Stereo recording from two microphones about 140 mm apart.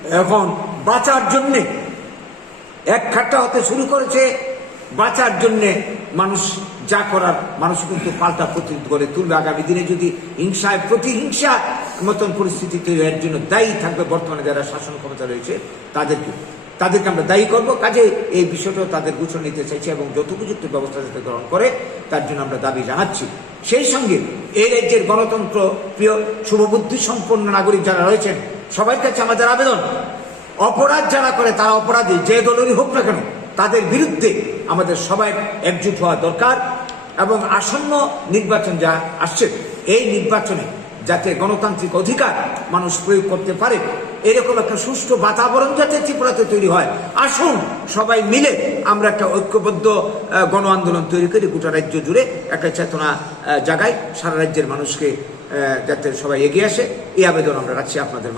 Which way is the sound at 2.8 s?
15° right (ahead or behind).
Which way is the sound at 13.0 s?
15° right (ahead or behind).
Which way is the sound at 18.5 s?
15° right (ahead or behind).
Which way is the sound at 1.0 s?
15° right (ahead or behind).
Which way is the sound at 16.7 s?
15° right (ahead or behind).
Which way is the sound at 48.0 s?
20° right (ahead or behind).